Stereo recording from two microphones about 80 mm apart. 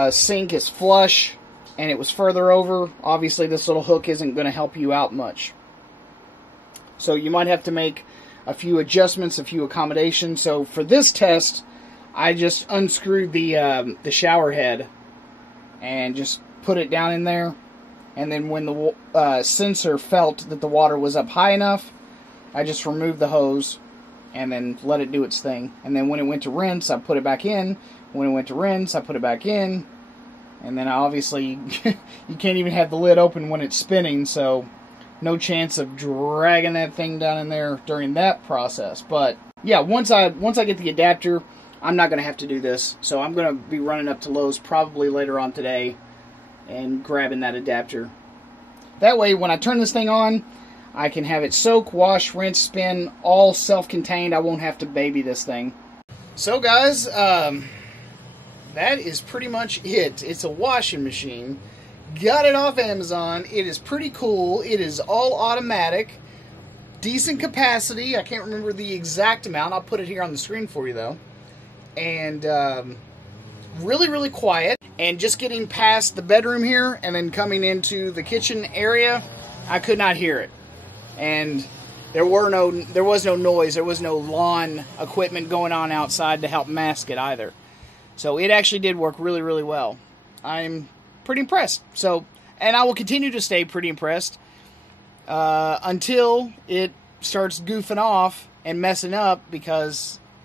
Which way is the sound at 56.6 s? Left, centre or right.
Centre.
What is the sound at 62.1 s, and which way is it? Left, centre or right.
Speech, centre.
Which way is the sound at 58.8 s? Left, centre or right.
Centre.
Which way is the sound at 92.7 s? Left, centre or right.
Centre.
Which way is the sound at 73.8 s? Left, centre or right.
Centre.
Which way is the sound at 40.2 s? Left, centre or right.
Centre.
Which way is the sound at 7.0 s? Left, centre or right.
Left.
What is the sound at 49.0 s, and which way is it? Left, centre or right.
Speech, centre.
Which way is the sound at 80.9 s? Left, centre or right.
Left.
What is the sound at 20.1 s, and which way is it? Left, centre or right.
Speech, centre.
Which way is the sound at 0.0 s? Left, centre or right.
Centre.